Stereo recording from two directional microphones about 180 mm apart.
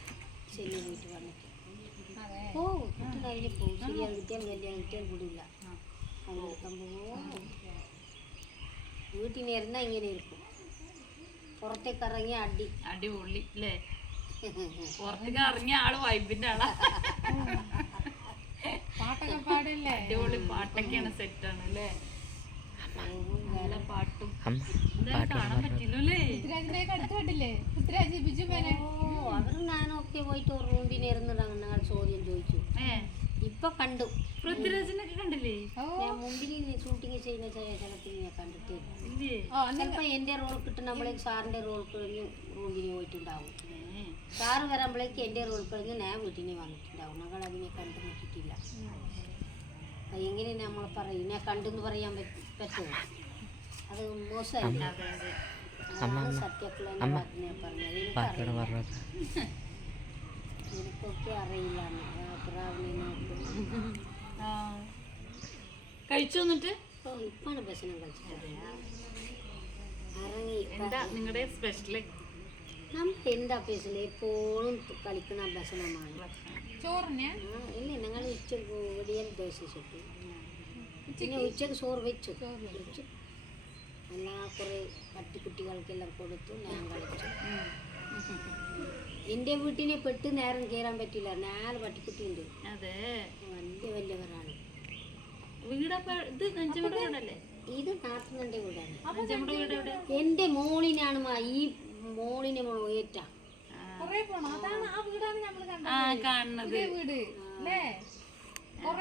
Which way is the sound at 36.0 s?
20° left (ahead or behind).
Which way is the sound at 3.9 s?
20° left (ahead or behind).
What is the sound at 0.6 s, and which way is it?
A woman's voice, 25° left (ahead or behind).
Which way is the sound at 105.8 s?
Centre (ahead or behind).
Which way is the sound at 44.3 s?
25° left (ahead or behind).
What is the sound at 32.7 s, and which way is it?
Speech, 5° left (ahead or behind).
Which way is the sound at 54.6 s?
20° left (ahead or behind).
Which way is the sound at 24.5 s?
10° left (ahead or behind).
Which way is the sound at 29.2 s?
20° left (ahead or behind).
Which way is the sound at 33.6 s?
20° left (ahead or behind).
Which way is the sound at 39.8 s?
20° left (ahead or behind).